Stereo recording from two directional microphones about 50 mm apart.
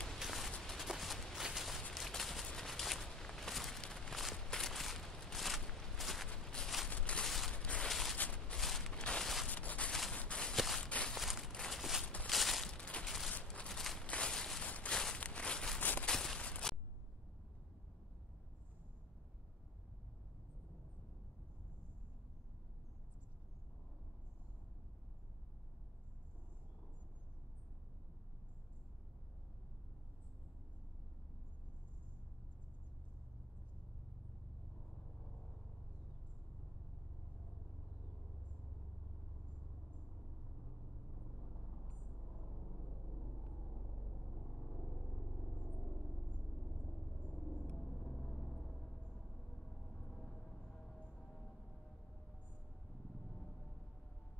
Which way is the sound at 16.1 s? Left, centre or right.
Centre.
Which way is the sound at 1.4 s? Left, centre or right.
Centre.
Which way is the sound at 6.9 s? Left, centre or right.
Left.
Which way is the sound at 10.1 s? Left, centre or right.
Left.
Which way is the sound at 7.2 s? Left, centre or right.
Centre.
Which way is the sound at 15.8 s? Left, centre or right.
Left.